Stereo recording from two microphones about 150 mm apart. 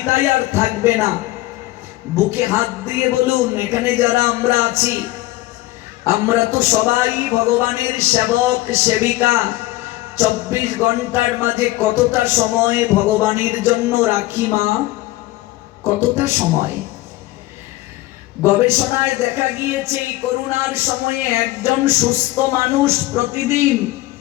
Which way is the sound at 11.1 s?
15° right (ahead or behind).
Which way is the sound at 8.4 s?
15° right (ahead or behind).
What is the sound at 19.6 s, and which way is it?
A man's voice, 15° right (ahead or behind).